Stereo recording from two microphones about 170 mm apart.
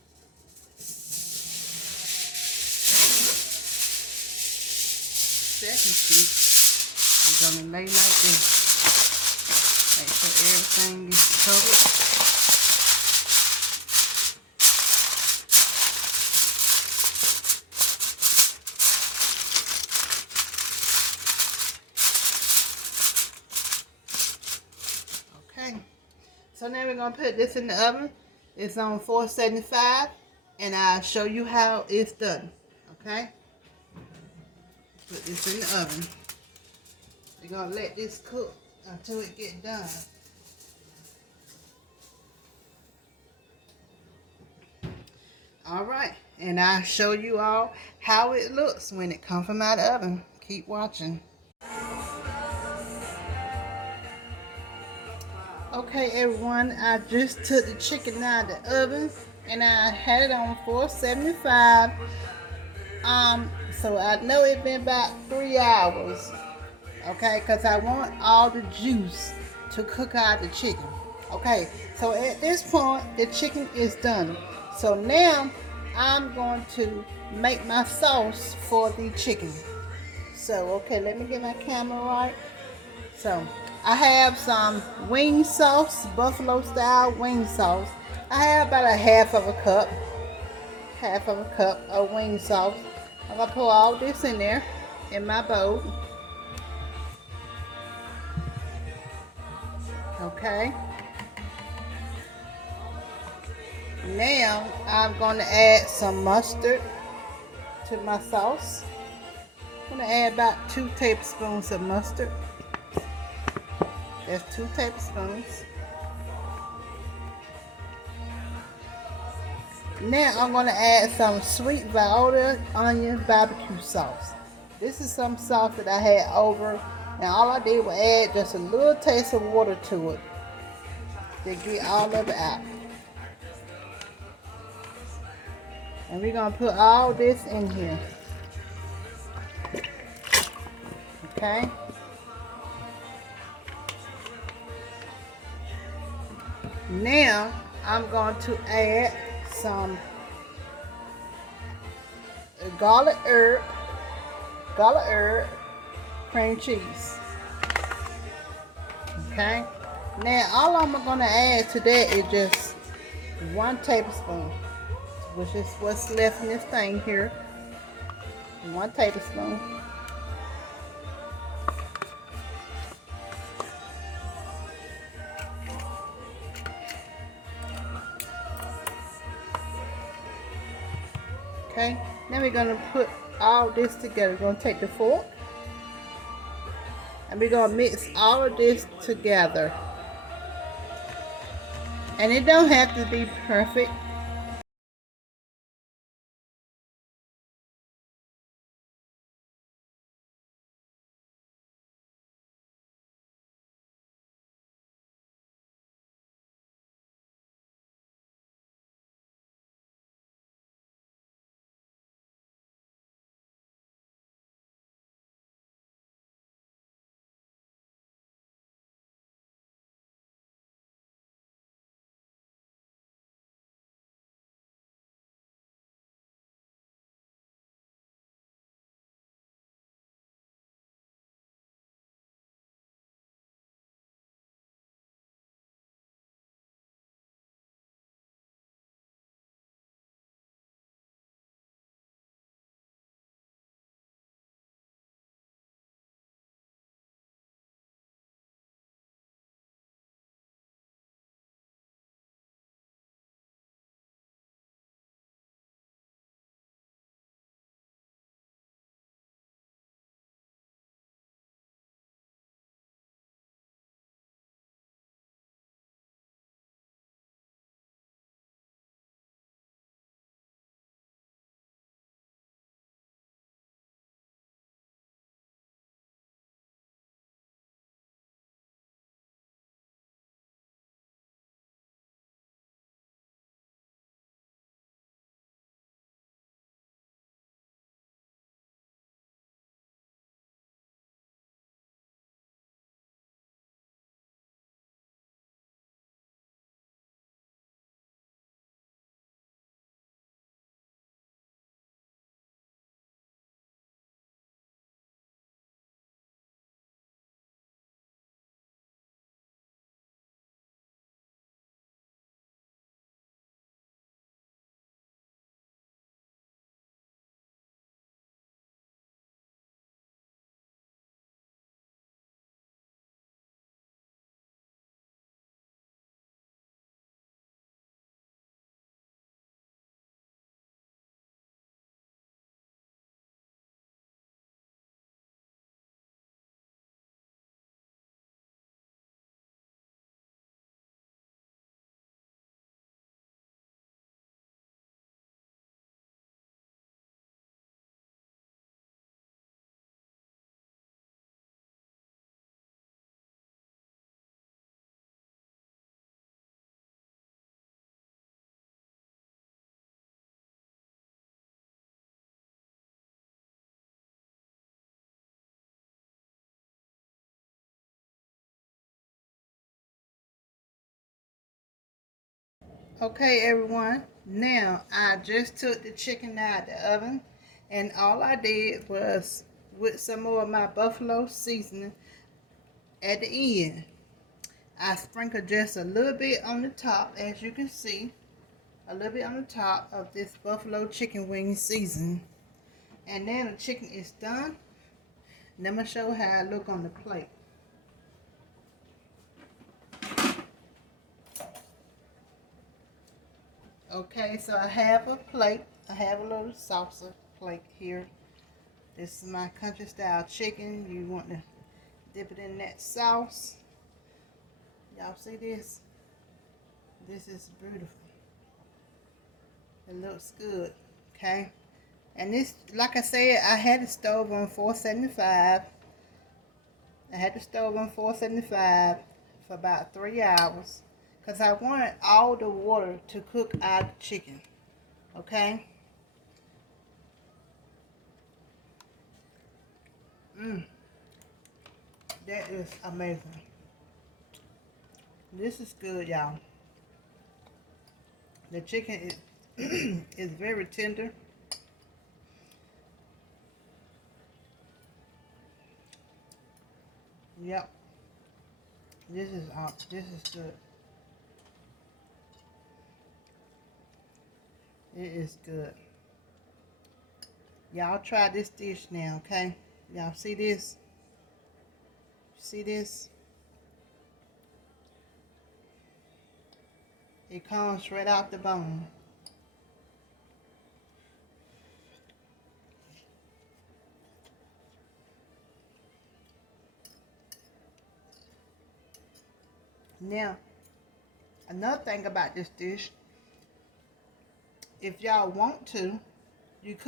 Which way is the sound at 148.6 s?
20° right (ahead or behind).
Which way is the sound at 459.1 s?
50° left (ahead or behind).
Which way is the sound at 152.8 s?
30° right (ahead or behind).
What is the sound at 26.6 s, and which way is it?
A woman's voice, 50° right (ahead or behind).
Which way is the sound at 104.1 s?
15° right (ahead or behind).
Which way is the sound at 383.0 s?
65° left (ahead or behind).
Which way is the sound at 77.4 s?
25° right (ahead or behind).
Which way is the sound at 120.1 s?
25° right (ahead or behind).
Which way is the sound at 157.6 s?
5° right (ahead or behind).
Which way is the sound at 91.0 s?
20° right (ahead or behind).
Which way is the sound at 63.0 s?
30° right (ahead or behind).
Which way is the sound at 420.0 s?
45° left (ahead or behind).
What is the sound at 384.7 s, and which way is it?
Speech, 65° left (ahead or behind).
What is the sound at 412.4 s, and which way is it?
A woman's voice, 55° left (ahead or behind).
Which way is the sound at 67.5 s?
30° right (ahead or behind).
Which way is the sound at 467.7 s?
55° left (ahead or behind).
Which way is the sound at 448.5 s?
45° left (ahead or behind).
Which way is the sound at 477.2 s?
45° left (ahead or behind).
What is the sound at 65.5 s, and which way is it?
A woman's voice, 10° right (ahead or behind).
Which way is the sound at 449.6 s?
50° left (ahead or behind).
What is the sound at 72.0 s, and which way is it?
Speech, 25° right (ahead or behind).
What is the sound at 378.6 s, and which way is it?
Speech, 60° left (ahead or behind).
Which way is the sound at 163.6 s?
25° right (ahead or behind).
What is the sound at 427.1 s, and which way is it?
A woman's voice, 55° left (ahead or behind).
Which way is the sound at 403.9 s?
70° left (ahead or behind).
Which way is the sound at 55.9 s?
30° right (ahead or behind).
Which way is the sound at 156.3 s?
30° right (ahead or behind).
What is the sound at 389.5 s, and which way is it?
A woman's voice, 60° left (ahead or behind).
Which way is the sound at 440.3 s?
55° left (ahead or behind).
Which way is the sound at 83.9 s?
30° right (ahead or behind).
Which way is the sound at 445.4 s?
45° left (ahead or behind).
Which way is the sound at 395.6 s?
80° left.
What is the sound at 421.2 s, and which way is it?
A woman's voice, 55° left (ahead or behind).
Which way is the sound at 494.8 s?
45° left (ahead or behind).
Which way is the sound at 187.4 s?
25° right (ahead or behind).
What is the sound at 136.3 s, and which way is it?
A woman's voice, 15° right (ahead or behind).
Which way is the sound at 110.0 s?
20° right (ahead or behind).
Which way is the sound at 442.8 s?
45° left (ahead or behind).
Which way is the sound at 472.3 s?
50° left (ahead or behind).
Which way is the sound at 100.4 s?
15° right (ahead or behind).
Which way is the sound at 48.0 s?
55° right (ahead or behind).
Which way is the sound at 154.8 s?
30° right (ahead or behind).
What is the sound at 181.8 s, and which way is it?
Speech, 20° right (ahead or behind).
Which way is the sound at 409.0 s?
50° left (ahead or behind).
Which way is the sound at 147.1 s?
Centre (ahead or behind).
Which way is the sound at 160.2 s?
20° right (ahead or behind).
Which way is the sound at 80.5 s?
25° right (ahead or behind).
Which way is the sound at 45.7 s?
50° right (ahead or behind).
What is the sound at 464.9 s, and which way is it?
Speech, 50° left (ahead or behind).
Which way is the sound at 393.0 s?
55° left (ahead or behind).